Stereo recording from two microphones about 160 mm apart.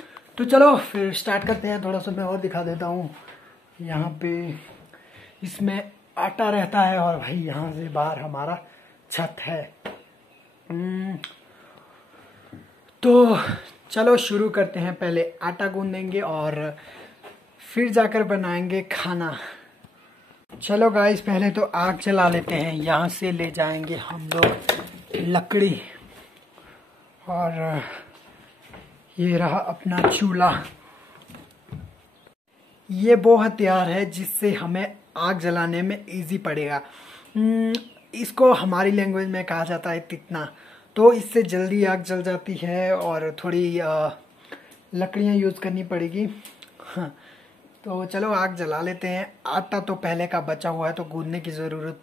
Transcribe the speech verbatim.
तो चलो फिर स्टार्ट करते हैं। थोड़ा सा मैं और दिखा देता हूँ। यहाँ पे इसमें आटा रहता है और भाई यहाँ से बाहर हमारा छत है। तो चलो शुरू करते हैं। पहले आटा गूंदेंगे और फिर जाकर बनाएंगे खाना। चलो गाइस, पहले तो आग जला लेते हैं। यहाँ से ले जाएंगे हम लोग लकड़ी और ये रहा अपना चूल्हा। ये वो हथियार है जिससे हमें आग जलाने में इजी पड़ेगा। इसको हमारी लैंग्वेज में कहा जाता है तितना। तो इससे जल्दी आग जल जाती है और थोड़ी लकड़ियाँ यूज़ करनी पड़ेगी। हाँ, तो चलो आग जला लेते हैं। आटा तो पहले का बचा हुआ है तो गूंदने की ज़रूरत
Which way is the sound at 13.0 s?
Centre (ahead or behind).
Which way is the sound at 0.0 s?
5° right (ahead or behind).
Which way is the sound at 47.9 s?
10° left (ahead or behind).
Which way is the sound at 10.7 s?
10° left (ahead or behind).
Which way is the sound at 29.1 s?
10° right (ahead or behind).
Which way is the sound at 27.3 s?
10° right (ahead or behind).